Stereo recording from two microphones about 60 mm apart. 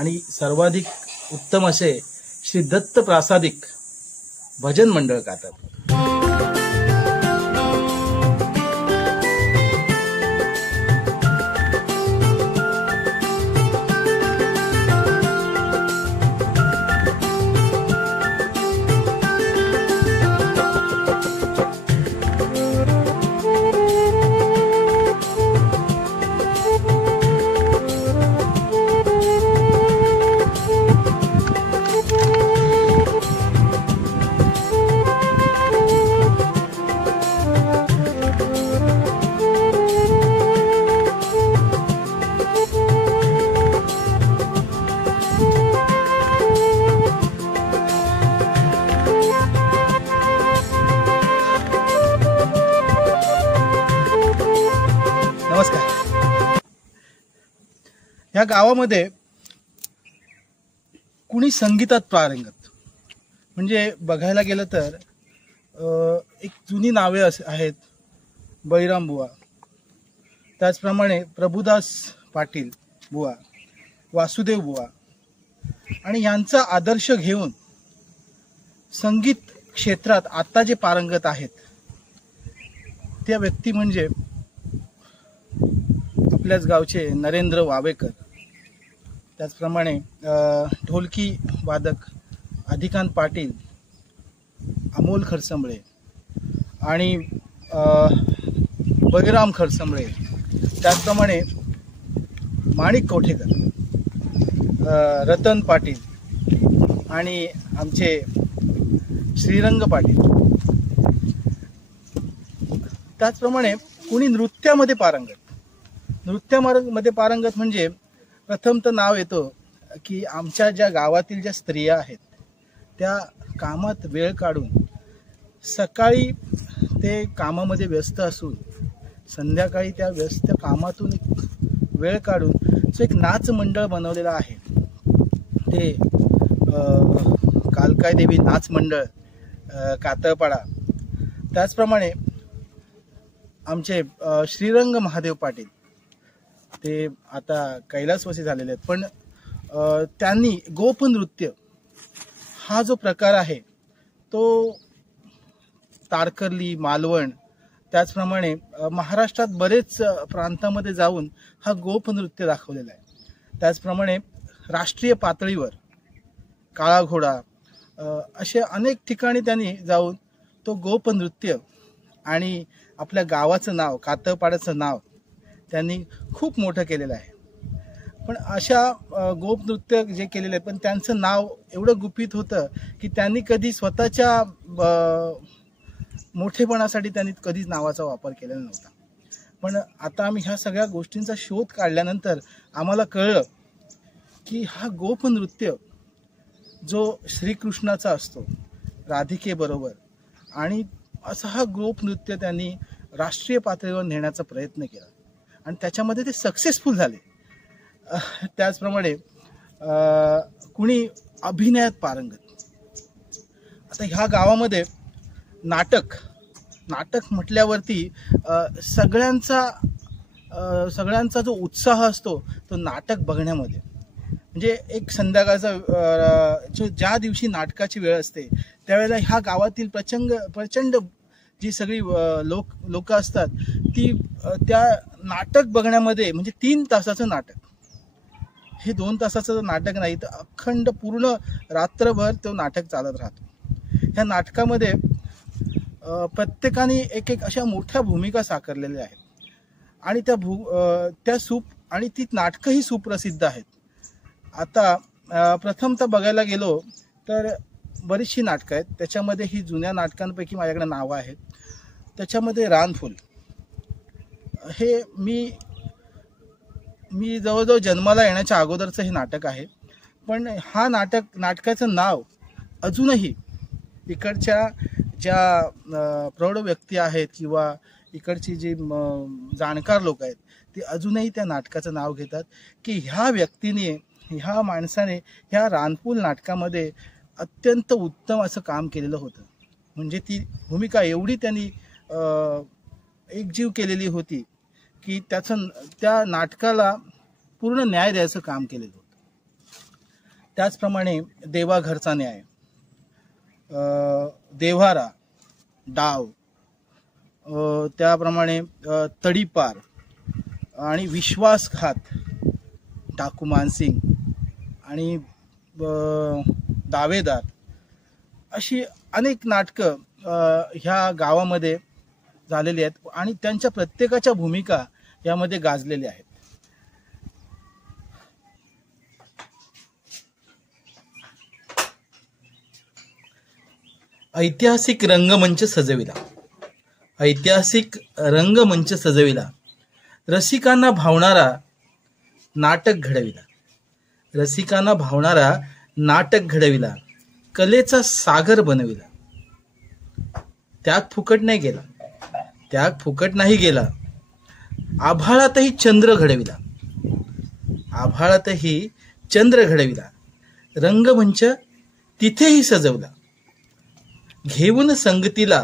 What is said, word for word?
आणि सर्वाधिक उत्तम असे श्री दत्त प्रासादिक भजन मंडळ कात्रज. नमस्कार. या गावामध्ये कुणी संगीतात पारंगत म्हणजे बघायला गेलं तर एक जुनी नावे आहेत. बैराम बुवा, त्याचप्रमाणे प्रभुदास पाटील बुवा, वासुदेव बुवा, आणि यांचा आदर्श घेऊन संगीत क्षेत्रात आता जे पारंगत आहेत त्या व्यक्ती म्हणजे आपल्याच गावचे नरेंद्र वावेकर. त्याचप्रमाणे ढोलकी वादक अधिकांत पाटील, अमोल खरसंबळे आणि बैराम खरसंबळे, त्याचप्रमाणे माणिक कोठेकर, रतन पाटील आणि आमचे श्रीरंग पाटील. त्याचप्रमाणे कुणी नृत्यामध्ये पारंगत. नृत्यामध्ये पारंगत म्हणजे प्रथम तर नाव येतो की आमच्या ज्या गावातील ज्या स्त्रिया आहेत त्या कामात वेळ काढून सकाळी ते कामामध्ये व्यस्त असून संध्याकाळी त्या व्यस्त कामातून एक वेळ काढून जो एक नाच मंडळ बनवलेला आहे ते कालकाय देवी नाच मंडळ कातळपाडा. त्याचप्रमाणे आमचे श्रीरंग महादेव पाटील ते आता कैलासवासी झालेले आहेत, पण त्यांनी गोपनृत्य हा जो प्रकार आहे तो तारकर्ली, मालवण, त्याचप्रमाणे महाराष्ट्रात बरेच प्रांतामध्ये जाऊन हा गोपनृत्य दाखवलेला आहे. त्याचप्रमाणे राष्ट्रीय पातळीवर काळा घोडा असे अनेक ठिकाणी त्यांनी जाऊन तो गोपनृत्य आणि आपल्या गावाचं नाव, कातळपाड्याचं नाव त्यांनी खूप मोठं केलेलं आहे. पण अशा गोपनृत्य जे केलेले आहेत पण त्यांचं नाव एवढं गुपित होतं की त्यांनी कधी स्वतःच्या मोठेपणासाठी त्यांनी कधीच नावाचा वापर केलेला नव्हता. पण आता आम्ही ह्या सगळ्या गोष्टींचा शोध काढल्यानंतर आम्हाला कळलं की हा गोपनृत्य जो श्रीकृष्णाचा असतो राधिकेबरोबर, आणि असा हा गोप नृत्य त्यांनी राष्ट्रीय पातळीवर नेण्याचा प्रयत्न केला आणि त्याच्यामध्ये ते सक्सेसफुल झाले. त्याचप्रमाणे कुणी अभिनयात पारंगत. आता ह्या गावामध्ये नाटक नाटक म्हटल्यावरती सगळ्यांचा सगळ्यांचा जो उत्साह असतो तो नाटक बघण्यामध्ये. म्हणजे एक संध्याकाळचा जो ज्या दिवशी नाटकाची वेळ असते त्यावेळेला ह्या गावातील प्रचंड प्रचंड जी सगळी लोक लोक असतात ती त्या नाटक बघण्यामध्ये, म्हणजे तीन तासाचं नाटक, हे दोन तासाचं नाटक नाही तर अखंड पूर्ण रात्रभर तो नाटक चालत राहतो. ह्या नाटकामध्ये प्रत्येकाने एक एक अशा मोठ्या भूमिका साकारलेल्या आहेत आणि त्या भू त्या सूप आणि ती नाटकंही सुप्रसिद्ध आहेत. आता प्रथमतः बघायला गेलो तर बरीचशी नाटकं आहेत. त्याच्यामध्ये ही जुन्या नाटकांपैकी माझ्याकडे नावं आहेत. त्याच्यामध्ये रानफूल हे मी मी जवळजवळ जन्माला येण्याच्या अगोदरचं हे नाटक आहे, पण हा नाटक नाटकाचं नाव अजूनही इकडच्या ज्या प्रौढ व्यक्ती आहेत किंवा इकडची जी जाणकार लोक आहेत ते अजूनही त्या नाटकाचं नाव घेतात की ह्या व्यक्तीने, ह्या माणसाने ह्या रानफूल नाटकामध्ये अत्यंत उत्तम असं काम केलेलं होतं. म्हणजे ती भूमिका एवढी त्यांनी एकजीव केलेली होती की त्याचं त्या नाटकाला पूर्ण न्याय द्यायचं काम केलेलं होतं. त्याचप्रमाणे देवाघरचा न्याय, देव्हारा, डाव, त्याप्रमाणे तडीपार आणि विश्वासघात, डाकू मानसिंग आणि दावेदार, अशी अनेक नाटकं ह्या गावामध्ये झालेली आहेत आणि त्यांच्या प्रत्येकाच्या भूमिका यामध्ये गाजलेल्या आहेत. ऐतिहासिक रंगमंच सजविला, ऐतिहासिक रंगमंच सजविला, रसिकांना भावणारा नाटक घडविला, रसिकांना भावणारा नाटक घडविला, कलेचा सागर बनविला. त्याग फुकट नाही गेला, त्याग फुकट नाही गेला. आभाळातही चंद्र घडविला, आभाळातही चंद्र घडविला, रंगमंच तिथेही सजवला. घेऊन संगतीला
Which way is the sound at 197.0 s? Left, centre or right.
Centre.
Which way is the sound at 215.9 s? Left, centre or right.
Centre.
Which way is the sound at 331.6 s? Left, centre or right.
Centre.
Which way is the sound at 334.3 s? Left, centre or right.
Centre.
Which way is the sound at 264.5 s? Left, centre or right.
Centre.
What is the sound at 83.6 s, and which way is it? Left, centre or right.
A man's voice, centre.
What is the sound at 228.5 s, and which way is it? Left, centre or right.
Speech, centre.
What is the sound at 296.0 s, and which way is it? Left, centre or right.
Speech, left.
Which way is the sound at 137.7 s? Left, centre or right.
Centre.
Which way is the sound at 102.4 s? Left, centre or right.
Left.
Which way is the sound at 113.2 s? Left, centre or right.
Centre.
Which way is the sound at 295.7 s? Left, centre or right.
Centre.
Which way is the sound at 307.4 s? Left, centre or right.
Centre.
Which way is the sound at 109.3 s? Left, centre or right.
Centre.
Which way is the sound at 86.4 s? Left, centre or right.
Centre.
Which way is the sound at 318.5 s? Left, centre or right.
Centre.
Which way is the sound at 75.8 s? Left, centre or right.
Centre.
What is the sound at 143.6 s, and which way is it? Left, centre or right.
A man's voice, centre.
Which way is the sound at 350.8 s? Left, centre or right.
Centre.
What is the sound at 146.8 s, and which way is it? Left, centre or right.
Speech, centre.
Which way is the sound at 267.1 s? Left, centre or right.
Centre.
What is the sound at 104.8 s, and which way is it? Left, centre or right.
Speech, centre.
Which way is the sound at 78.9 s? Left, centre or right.
Centre.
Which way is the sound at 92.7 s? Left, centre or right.
Centre.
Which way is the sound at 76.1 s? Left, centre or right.
Centre.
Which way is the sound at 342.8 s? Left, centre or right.
Centre.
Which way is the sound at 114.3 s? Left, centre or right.
Centre.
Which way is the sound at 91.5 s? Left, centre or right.
Centre.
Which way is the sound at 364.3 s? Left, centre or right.
Centre.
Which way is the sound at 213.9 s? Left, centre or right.
Centre.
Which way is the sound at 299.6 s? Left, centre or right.
Centre.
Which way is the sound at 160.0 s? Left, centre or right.
Left.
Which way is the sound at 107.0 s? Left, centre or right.
Left.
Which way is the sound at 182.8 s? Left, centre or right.
Centre.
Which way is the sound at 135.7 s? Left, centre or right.
Left.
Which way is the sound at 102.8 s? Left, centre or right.
Centre.